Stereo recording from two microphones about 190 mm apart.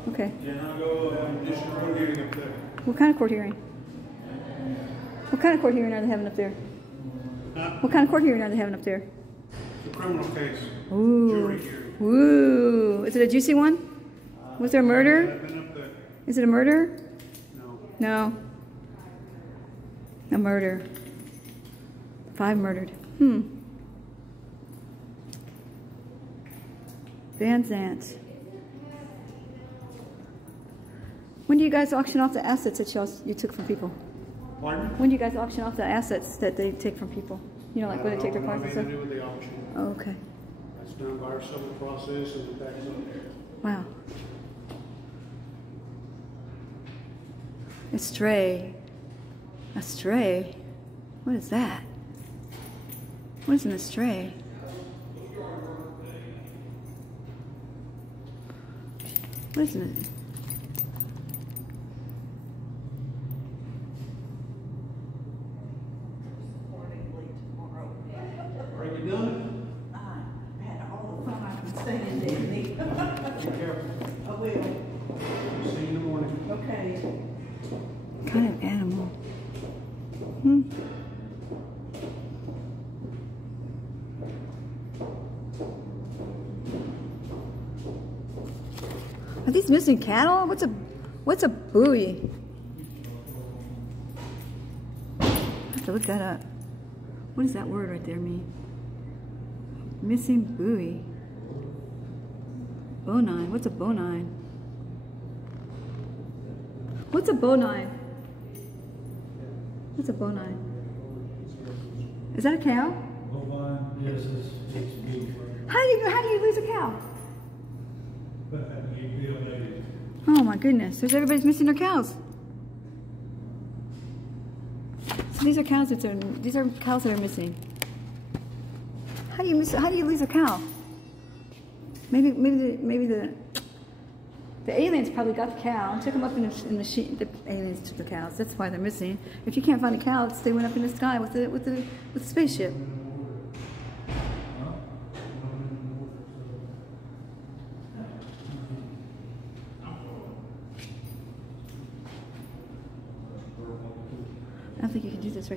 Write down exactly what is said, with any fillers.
Okay. What kind of court hearing? What kind of court hearing are they having up there? Huh? What kind of court hearing are they having up there? It's a criminal case. Ooh. Jury hearing. Ooh. Is it a juicy one? Was there a murder? Is it a murder? No. No. A murder. Five murdered. Hmm. Van Zandt. When do you guys auction off the assets that y'all you took from people? Pardon? When do you guys auction off the assets that they take from people? You know, like when they take their cars and stuff? Nothing to do with the auction. Oh, okay. That's done by our civil process and the tax on there. Wow. A stray. A stray? What is that? What is an astray? What is it? Are you done? I had all the fun I can stay in there. Be careful. I will. See you in the morning. Okay. What kind of animal? Hmm. Are these missing cattle? What's a what's a buoy? I have to look that up. What does that word right there mean? Missing buoy. Bovine. What's a bovine? What's a bovine? What's a bovine? Is that a cow? Bovine, yes, it's, it's beef. How do you how do you lose a cow? Oh my goodness, there's everybody's missing their cows. So these are cows that are these are cows that are missing. How do you miss how do you lose a cow? Maybe maybe the maybe the the aliens probably got the cow and took them up in the in the sheet. The aliens took the cows. That's why they're missing. If you can't find a cow, it's they went up in the sky with the with the with the spaceship. I don't think you can do this right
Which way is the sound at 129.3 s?
15° left (ahead or behind).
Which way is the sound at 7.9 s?
10° left (ahead or behind).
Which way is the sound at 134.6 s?
Centre (ahead or behind).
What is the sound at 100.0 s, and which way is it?
Speech, 10° right (ahead or behind).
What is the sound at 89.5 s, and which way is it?
A woman's voice, 20° left (ahead or behind).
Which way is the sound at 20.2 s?
5° right (ahead or behind).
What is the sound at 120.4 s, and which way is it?
Speech, 5° left (ahead or behind).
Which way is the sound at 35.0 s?
5° right (ahead or behind).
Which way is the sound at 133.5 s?
10° left (ahead or behind).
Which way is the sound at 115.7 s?
10° left (ahead or behind).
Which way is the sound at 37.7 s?
5° right (ahead or behind).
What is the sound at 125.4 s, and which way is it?
A woman's voice, 30° left (ahead or behind).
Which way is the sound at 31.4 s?
10° left (ahead or behind).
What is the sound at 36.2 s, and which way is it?
A woman's voice, 10° left (ahead or behind).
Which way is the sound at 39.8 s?
15° left (ahead or behind).